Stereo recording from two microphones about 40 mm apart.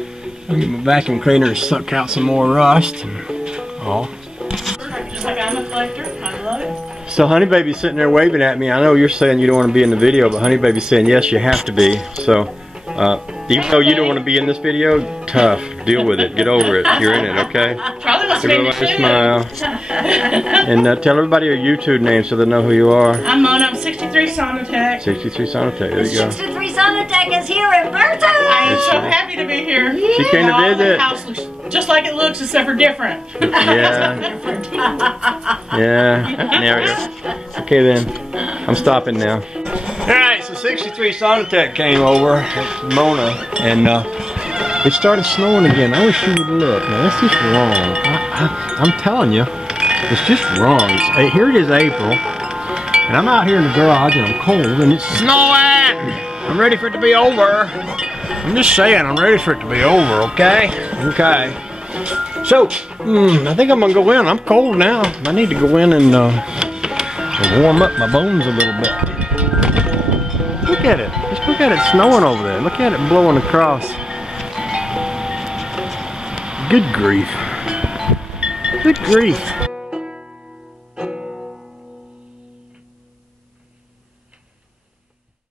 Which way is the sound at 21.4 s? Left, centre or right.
Centre.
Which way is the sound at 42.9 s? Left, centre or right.
Centre.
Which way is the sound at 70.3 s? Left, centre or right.
Centre.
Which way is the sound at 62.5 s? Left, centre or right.
Centre.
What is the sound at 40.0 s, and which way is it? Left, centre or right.
A woman's voice, centre.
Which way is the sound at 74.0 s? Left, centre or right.
Centre.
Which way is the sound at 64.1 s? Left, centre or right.
Right.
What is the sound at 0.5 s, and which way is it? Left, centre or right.
Speech, centre.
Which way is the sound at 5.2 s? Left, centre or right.
Centre.